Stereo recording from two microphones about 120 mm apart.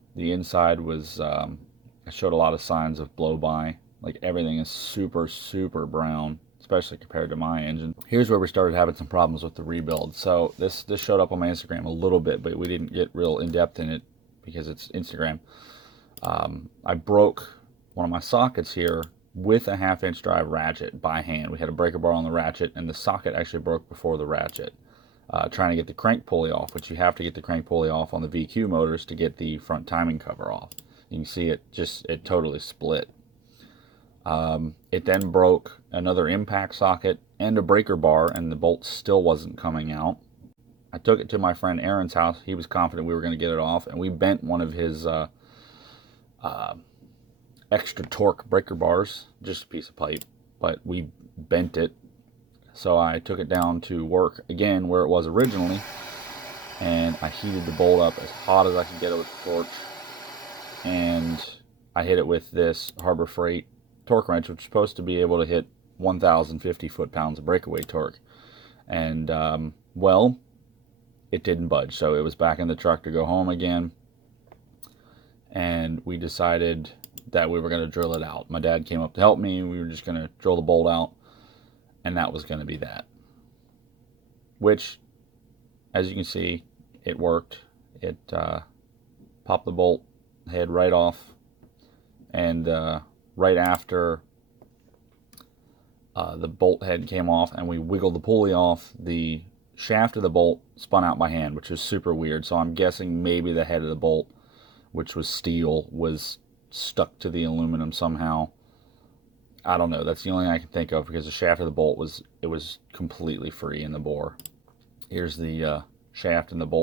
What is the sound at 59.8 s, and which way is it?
Vehicle, 35° left (ahead or behind).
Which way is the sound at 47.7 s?
40° right (ahead or behind).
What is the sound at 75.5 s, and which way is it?
Speech, 40° right (ahead or behind).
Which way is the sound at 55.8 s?
25° left (ahead or behind).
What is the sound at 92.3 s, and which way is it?
Speech, 40° right (ahead or behind).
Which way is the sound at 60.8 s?
40° right (ahead or behind).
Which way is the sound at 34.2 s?
40° right (ahead or behind).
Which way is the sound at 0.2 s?
50° right (ahead or behind).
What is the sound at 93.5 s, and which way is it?
Speech, 40° right (ahead or behind).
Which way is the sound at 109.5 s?
40° right (ahead or behind).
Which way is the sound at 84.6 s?
40° right (ahead or behind).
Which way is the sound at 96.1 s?
40° right (ahead or behind).